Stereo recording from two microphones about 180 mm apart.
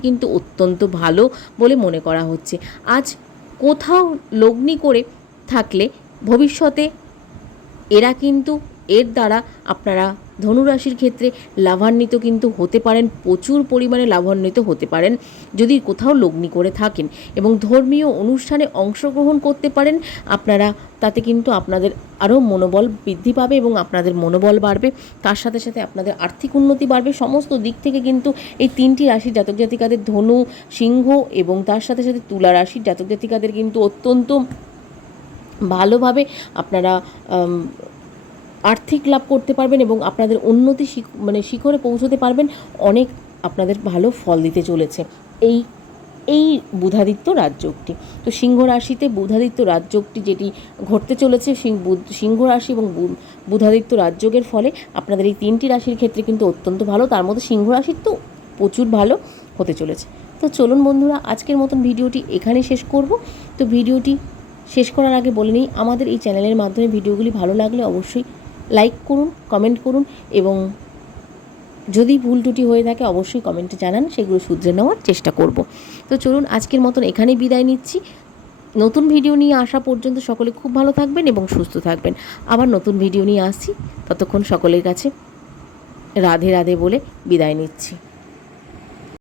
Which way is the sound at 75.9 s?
45° left (ahead or behind).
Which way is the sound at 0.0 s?
50° left (ahead or behind).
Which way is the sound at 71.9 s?
40° left (ahead or behind).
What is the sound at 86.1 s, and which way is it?
Speech, 50° left (ahead or behind).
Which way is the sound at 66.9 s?
35° left (ahead or behind).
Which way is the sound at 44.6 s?
35° left (ahead or behind).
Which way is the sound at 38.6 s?
40° left (ahead or behind).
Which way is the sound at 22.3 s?
30° left (ahead or behind).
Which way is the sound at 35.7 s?
30° left (ahead or behind).